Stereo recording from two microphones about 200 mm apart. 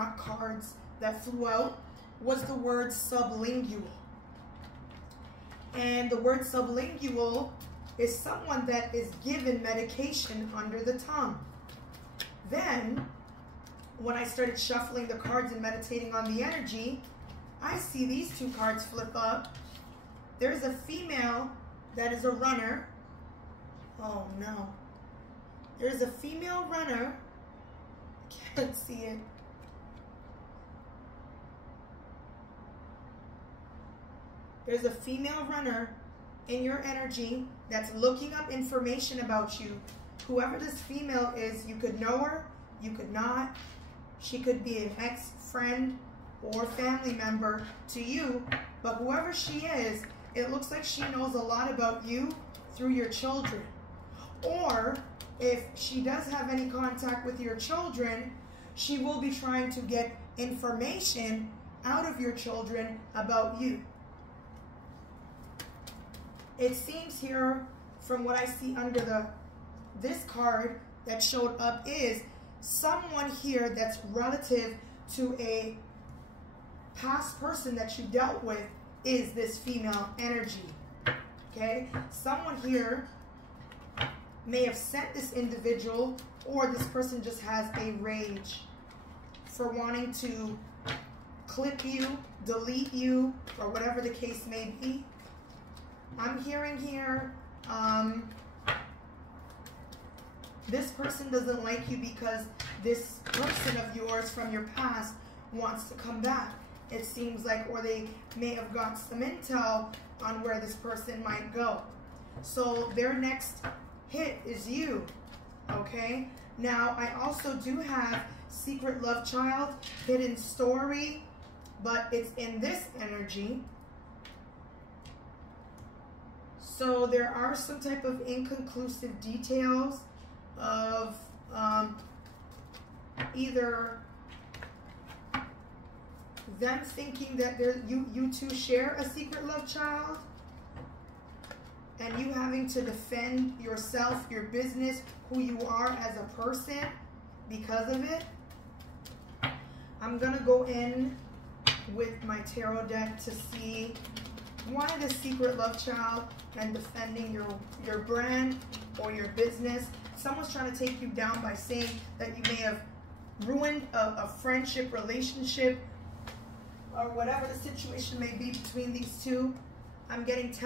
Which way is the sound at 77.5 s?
40° left (ahead or behind).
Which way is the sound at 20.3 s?
40° left (ahead or behind).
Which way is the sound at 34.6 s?
35° left (ahead or behind).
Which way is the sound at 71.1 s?
40° left (ahead or behind).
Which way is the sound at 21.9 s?
40° left (ahead or behind).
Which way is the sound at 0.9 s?
40° left (ahead or behind).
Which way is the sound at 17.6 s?
40° left (ahead or behind).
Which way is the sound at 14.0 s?
40° left (ahead or behind).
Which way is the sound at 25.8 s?
35° left (ahead or behind).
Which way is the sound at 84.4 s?
45° left (ahead or behind).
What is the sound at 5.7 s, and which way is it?
A woman's voice, 40° left (ahead or behind).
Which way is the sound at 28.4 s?
35° left (ahead or behind).